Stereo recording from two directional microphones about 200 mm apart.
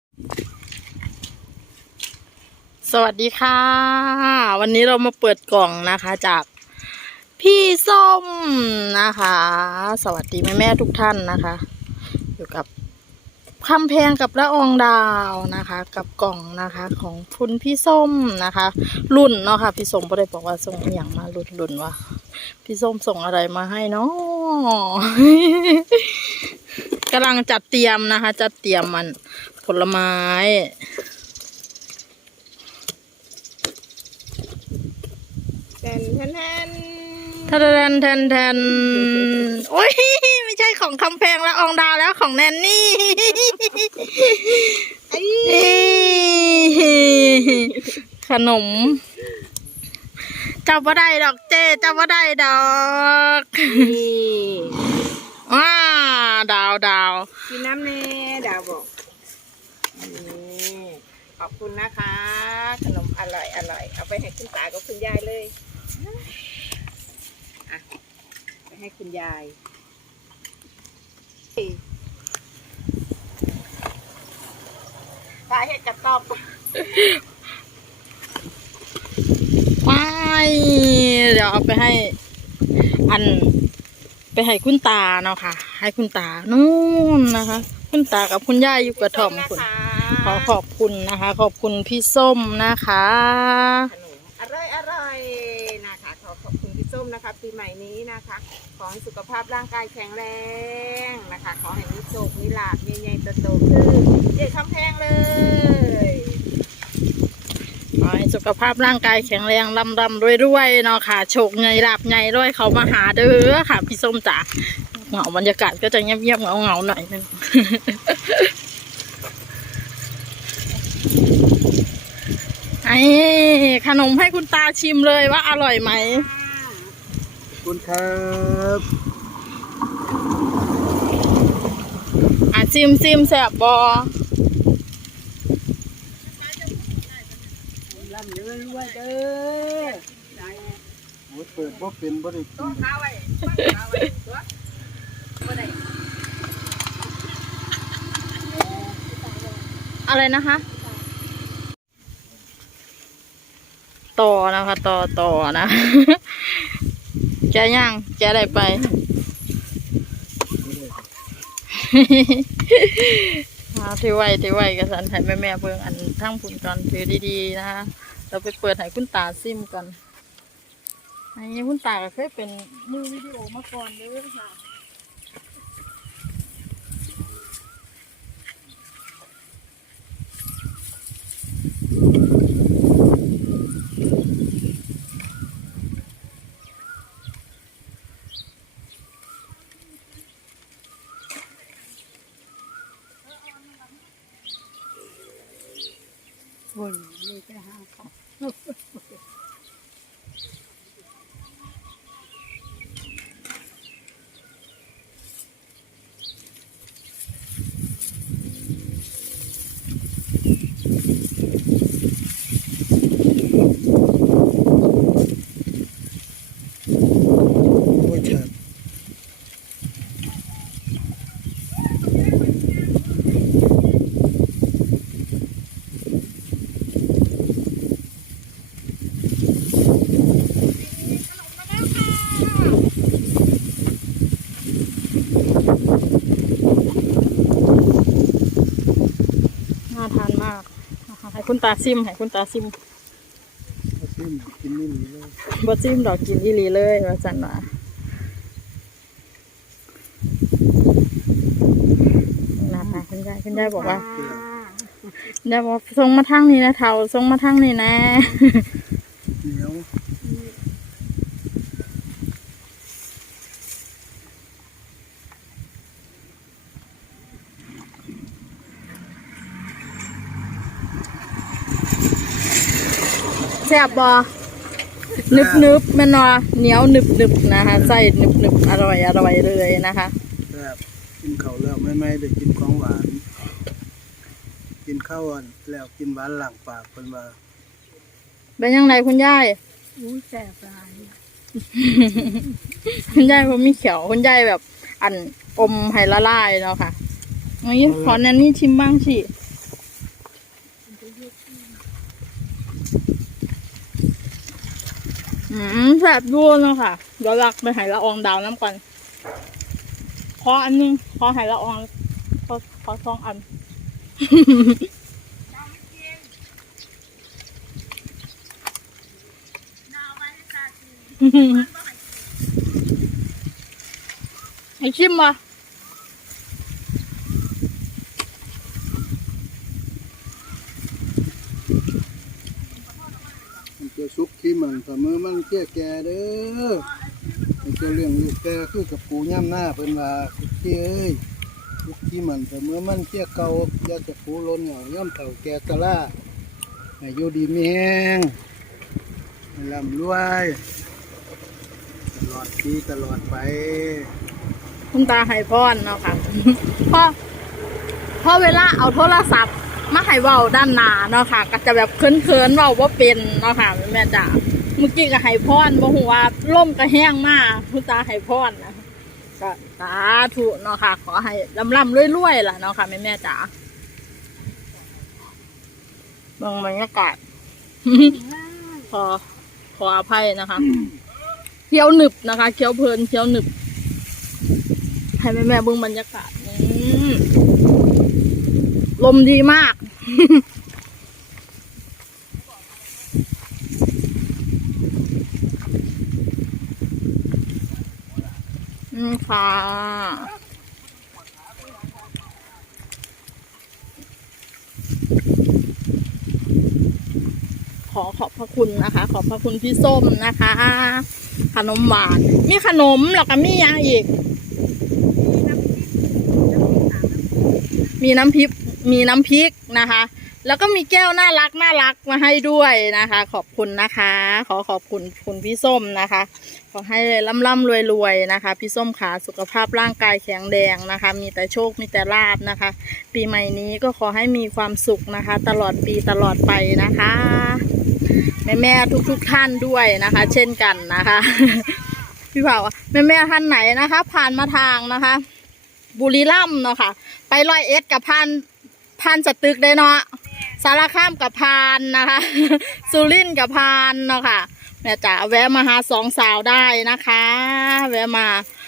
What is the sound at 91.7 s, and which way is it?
Speech, 25° left (ahead or behind).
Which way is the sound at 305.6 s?
20° left (ahead or behind).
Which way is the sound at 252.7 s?
15° left (ahead or behind).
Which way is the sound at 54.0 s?
15° left (ahead or behind).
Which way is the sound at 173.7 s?
40° left (ahead or behind).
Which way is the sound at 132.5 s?
5° left (ahead or behind).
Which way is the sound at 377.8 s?
25° left (ahead or behind).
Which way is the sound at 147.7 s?
20° right (ahead or behind).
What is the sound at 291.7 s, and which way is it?
Speech, 20° left (ahead or behind).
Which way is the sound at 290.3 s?
10° right (ahead or behind).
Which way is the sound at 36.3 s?
15° left (ahead or behind).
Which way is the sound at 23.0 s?
5° left (ahead or behind).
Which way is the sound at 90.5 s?
10° left (ahead or behind).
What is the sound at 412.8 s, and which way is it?
Speech, 25° left (ahead or behind).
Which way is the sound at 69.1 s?
30° left (ahead or behind).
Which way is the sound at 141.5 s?
5° left (ahead or behind).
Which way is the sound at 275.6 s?
15° left (ahead or behind).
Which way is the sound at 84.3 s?
25° left (ahead or behind).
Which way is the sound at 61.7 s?
40° left (ahead or behind).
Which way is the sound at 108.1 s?
5° left (ahead or behind).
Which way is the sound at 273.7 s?
15° left (ahead or behind).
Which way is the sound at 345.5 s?
50° left (ahead or behind).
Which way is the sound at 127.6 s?
5° left (ahead or behind).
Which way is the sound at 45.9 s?
15° left (ahead or behind).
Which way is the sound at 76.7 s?
5° left (ahead or behind).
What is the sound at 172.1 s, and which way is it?
Speech, 45° left (ahead or behind).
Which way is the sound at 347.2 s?
45° left (ahead or behind).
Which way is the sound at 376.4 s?
10° left (ahead or behind).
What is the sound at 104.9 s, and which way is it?
Speech, 25° left (ahead or behind).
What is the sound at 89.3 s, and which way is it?
Sheep, 35° left (ahead or behind).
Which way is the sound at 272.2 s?
40° right (ahead or behind).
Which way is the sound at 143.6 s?
Centre (ahead or behind).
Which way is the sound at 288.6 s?
15° left (ahead or behind).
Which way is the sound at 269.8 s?
15° right (ahead or behind).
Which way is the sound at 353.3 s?
5° left (ahead or behind).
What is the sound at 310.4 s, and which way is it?
Speech, 30° left (ahead or behind).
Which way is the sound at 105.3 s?
40° left (ahead or behind).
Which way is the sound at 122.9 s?
5° left (ahead or behind).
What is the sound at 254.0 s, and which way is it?
Speech, 15° right (ahead or behind).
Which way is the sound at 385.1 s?
10° left (ahead or behind).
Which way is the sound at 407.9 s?
25° left (ahead or behind).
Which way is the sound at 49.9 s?
5° left (ahead or behind).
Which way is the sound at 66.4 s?
5° left (ahead or behind).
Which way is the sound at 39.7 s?
5° left (ahead or behind).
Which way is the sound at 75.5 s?
45° left (ahead or behind).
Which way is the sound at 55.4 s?
10° left (ahead or behind).